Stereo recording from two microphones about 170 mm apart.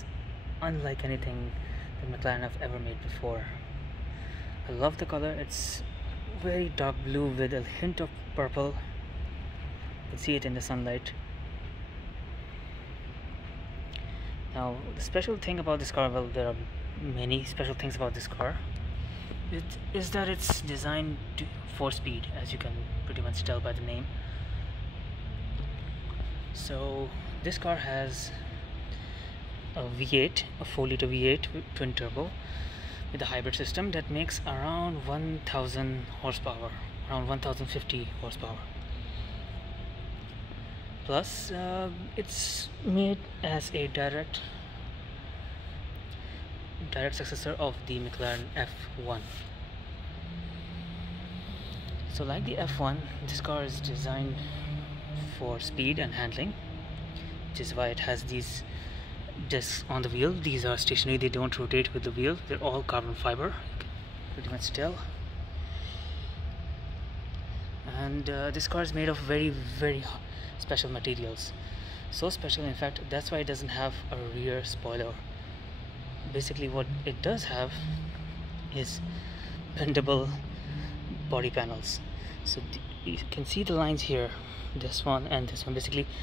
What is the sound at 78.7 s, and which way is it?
Speech, 25° right (ahead or behind).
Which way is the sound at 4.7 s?
25° right (ahead or behind).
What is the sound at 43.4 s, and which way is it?
Speech, 10° right (ahead or behind).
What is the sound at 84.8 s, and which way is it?
Speech, 20° right (ahead or behind).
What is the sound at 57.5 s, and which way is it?
Speech, 20° right (ahead or behind).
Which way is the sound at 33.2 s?
25° right (ahead or behind).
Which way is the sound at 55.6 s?
15° right (ahead or behind).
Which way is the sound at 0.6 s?
20° right (ahead or behind).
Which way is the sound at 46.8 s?
15° right (ahead or behind).